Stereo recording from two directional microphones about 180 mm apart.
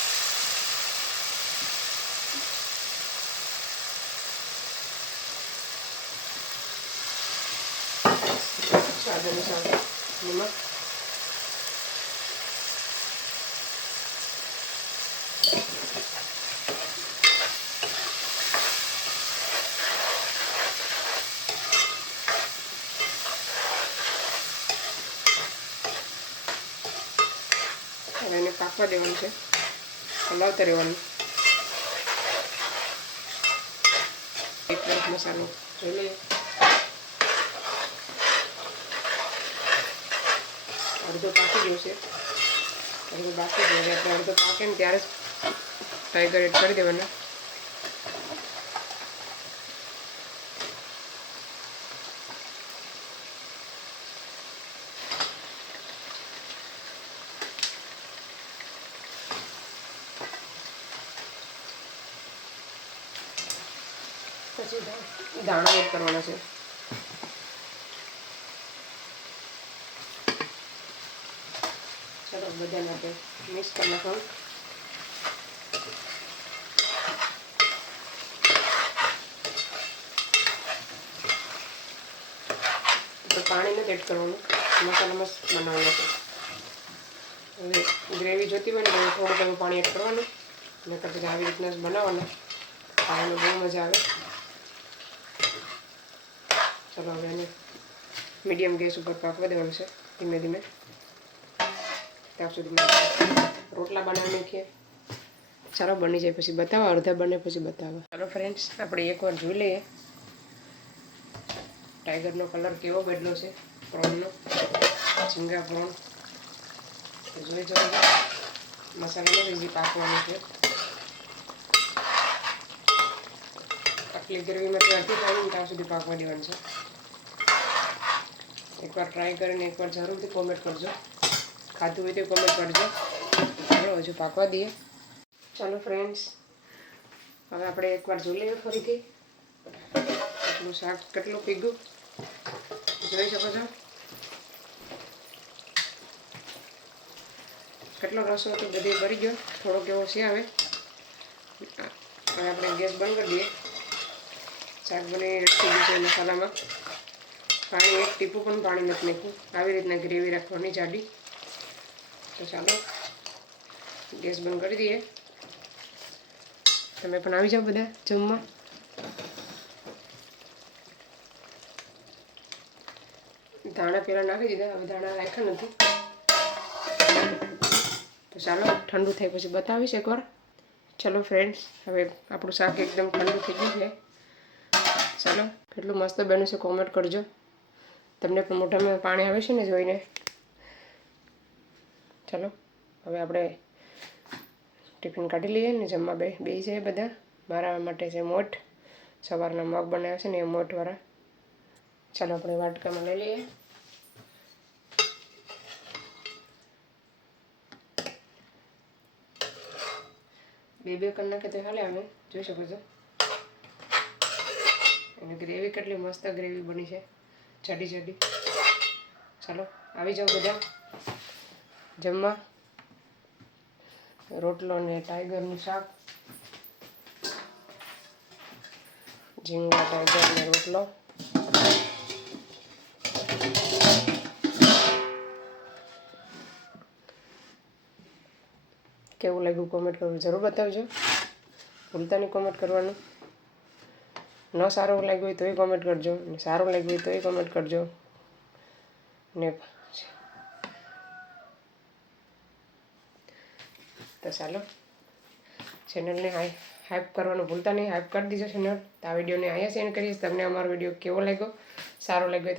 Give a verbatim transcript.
स्वाद अनुसार नमक, એને પાકવા દેવાનું છે, હલાવતા રહેવાનું. એક તરફ મસાલો જોઈ લઈએ. અડધો પાકી ગયો છે, અડધો બાકી ગયો છે. આપણે અડધો પાકે ને ત્યારે ટાઈગર એડ કરી દેવાના. પછી દાણા એડ કરવાના છે. ચલો બધાને આપણે મિક્સ કરી નાખવાનું. તો પાણી નથી એડ કરવાનું, મસાલામાં બનાવવાનું છે. હવે ગ્રેવી જોતી હોય ને તો થોડું થોડું પાણી એડ કરવાનું, નકર પછી આવી રીતના જ બનાવવાનું. ખાવાની બહુ મજા આવે. ચલો હવે એને મીડિયમ ગેસ ઉપર પાકવા દેવાનું છે ધીમે ધીમે. ત્યાં સુધી રોટલા બનાવી નાખીએ. ચાલો બની જાય પછી બતાવો, અડધા બને પછી બતાવો. ચાલો ફ્રેન્ડ્સ, આપણે એકવાર જોઈ લઈએ ટાઈગરનો કલર કેવો બદલો છે, પ્રોનનો, ઝીંગા પ્રોન. જોઈ જોઈ મસાલાનો હજી પાકવાનું છે. આટલી ગ્રેવીમાં ત્યાંથી થાય ને ત્યાં સુધી પાકવા દેવાનું છે. એકવાર ટ્રાય કરીને એકવાર જરૂરથી કોમેન્ટ કરજો. ખાધું હોય તો કોમેન્ટ કરજો. ચાલો હજુ પાકવા દઈએ. ચાલો ફ્રેન્ડ્સ, હવે આપણે એકવાર જોઈ લઈએ ફરીથી કેટલું શાક કેટલું પીગું. જોઈ શકો છો કેટલો રસો હતો, બધી ભરી ગયો. થોડોક એવો છે. હવે હવે આપણે ગેસ બંધ કરી દઈએ. શાક બની થઈ ગયું છે. મસાલામાં પાણી એક ટીપું પણ પાણી નથી નાખ્યું. આવી રીતના ગ્રેવી રાખવાની જાડી. તો ચાલો ગેસ બંધ કરી દઈએ. તમે પણ આવી જાઓ બધા જમવા. ધાણા પહેલાં નાખી દીધા, હવે ધાણા રાખ્યા નથી. તો ચાલો ઠંડુ થાય પછી બતાવીશ એકવાર. ચલો ફ્રેન્ડ્સ, હવે આપણું શાક એકદમ ઠંડુ થઈ ગયું છે. ચાલો કેટલું મસ્ત બન્યું છે કોમેન્ટ કરજો. તમને પણ મોઢામાં પાણી આવે છે ને જોઈને. ચાલો હવે આપણે ટિફિન કાઢી લઈએ ને જમવા બે બે છે બધા. મારા માટે છે મોઠ, સવારના મગ બનાવ્યા છે ને એ મોઠવાળા. ચાલો આપણે વાટકામાં લઈ લઈએ. બે બે કરી નાખે તો હાલે. અમે જોઈ શકો છો અને ગ્રેવી કેટલી મસ્ત ગ્રેવી બની છે, જાડી જાડી. ચાલો આવી જાઓ બધા જમવા. રોટલો ને ટાઈગરનું શાક, ઝીંગા ટાઈગર ને રોટલો. કેવું લાગ્યું કોમેન્ટ કરવું જરૂર બતાવજો. ભૂલતા નહીં કોમેન્ટ કરવાનું. ન સારું લાગ્યું હોય તોય કોમેન્ટ કરજો, ને સારું લાગ્યું હોય તોય કોમેન્ટ કરજો. ને તો ચાલો ચેનલને હાઈ હાઈપ કરવાનું ભૂલતા નહીં. હાઈપ કરી દીજો ચેનલ. તો આ વિડીયોને અહીંયા સેન્ડ કરીશ. તમને અમારો વિડીયો કેવો લાગ્યો, સારો લાગ્યો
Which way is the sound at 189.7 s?
5° right (ahead or behind).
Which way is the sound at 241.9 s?
15° left (ahead or behind).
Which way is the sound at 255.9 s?
Centre (ahead or behind).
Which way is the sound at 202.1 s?
10° left (ahead or behind).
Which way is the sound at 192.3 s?
10° right (ahead or behind).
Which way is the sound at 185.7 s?
20° left (ahead or behind).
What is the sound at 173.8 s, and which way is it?
Speech, 70° left (ahead or behind).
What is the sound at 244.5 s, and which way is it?
Speech, 15° left (ahead or behind).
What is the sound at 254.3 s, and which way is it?
Speech, centre (ahead or behind).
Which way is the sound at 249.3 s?
10° left (ahead or behind).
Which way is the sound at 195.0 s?
10° right (ahead or behind).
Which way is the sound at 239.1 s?
15° left (ahead or behind).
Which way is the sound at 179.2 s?
35° left (ahead or behind).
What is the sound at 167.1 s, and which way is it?
Speech, 75° left (ahead or behind).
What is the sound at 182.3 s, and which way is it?
Speech, 65° left (ahead or behind).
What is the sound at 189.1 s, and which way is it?
Speech, 30° right (ahead or behind).